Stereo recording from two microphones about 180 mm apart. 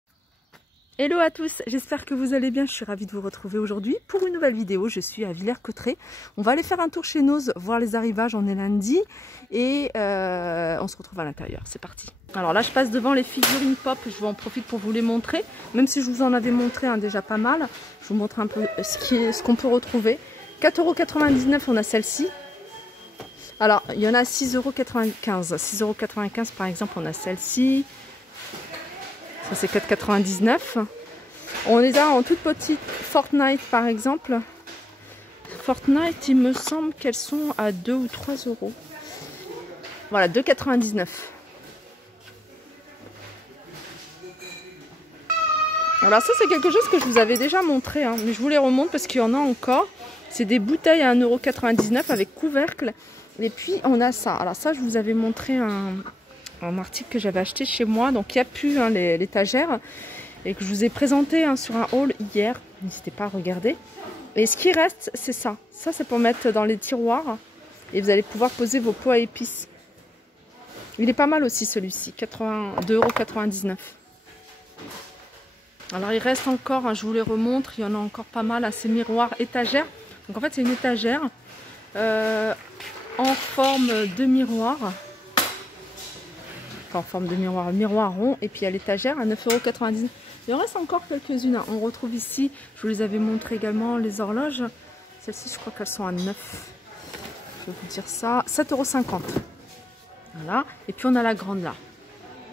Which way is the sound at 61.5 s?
Centre (ahead or behind).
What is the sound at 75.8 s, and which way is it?
Speech, 5° left (ahead or behind).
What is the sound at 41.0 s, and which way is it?
A woman's voice, 15° left (ahead or behind).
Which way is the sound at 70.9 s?
15° left (ahead or behind).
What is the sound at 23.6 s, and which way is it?
Speech, 20° left (ahead or behind).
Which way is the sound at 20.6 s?
15° left (ahead or behind).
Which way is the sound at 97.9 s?
15° left (ahead or behind).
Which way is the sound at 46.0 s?
5° left (ahead or behind).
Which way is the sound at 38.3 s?
15° left (ahead or behind).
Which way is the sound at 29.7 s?
5° left (ahead or behind).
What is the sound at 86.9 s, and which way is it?
Speech, 15° left (ahead or behind).